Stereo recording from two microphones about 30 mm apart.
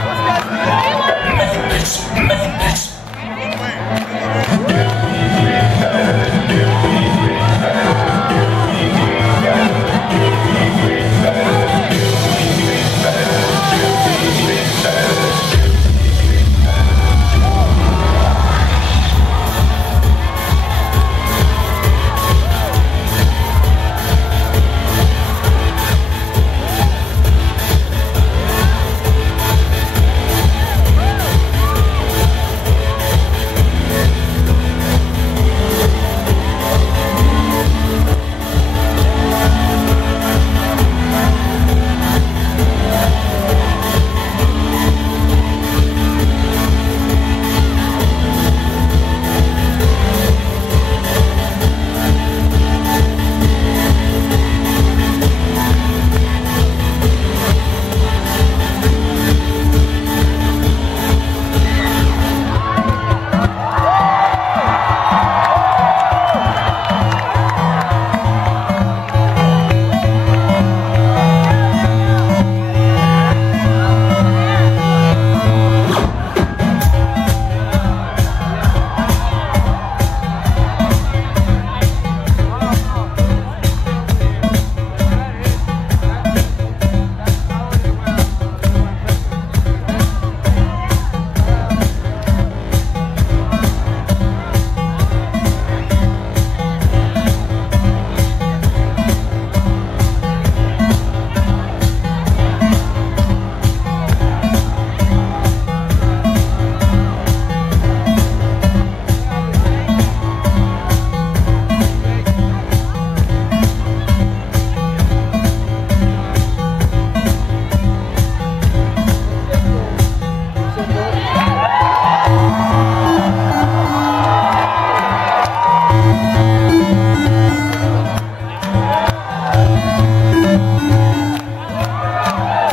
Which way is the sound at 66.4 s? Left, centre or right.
Centre.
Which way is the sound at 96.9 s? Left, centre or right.
Centre.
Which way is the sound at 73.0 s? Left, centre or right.
Centre.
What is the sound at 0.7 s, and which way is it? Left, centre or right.
Music, right.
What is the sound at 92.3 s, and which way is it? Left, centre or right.
Music, right.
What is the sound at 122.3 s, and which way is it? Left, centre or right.
Music, right.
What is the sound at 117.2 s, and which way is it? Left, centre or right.
Music, right.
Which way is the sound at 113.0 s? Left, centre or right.
Right.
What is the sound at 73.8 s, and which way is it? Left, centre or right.
Music, right.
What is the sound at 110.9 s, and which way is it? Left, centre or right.
Music, right.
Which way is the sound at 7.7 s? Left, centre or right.
Right.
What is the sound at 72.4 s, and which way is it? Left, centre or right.
Music, right.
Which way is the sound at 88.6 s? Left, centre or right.
Right.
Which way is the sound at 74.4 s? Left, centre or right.
Centre.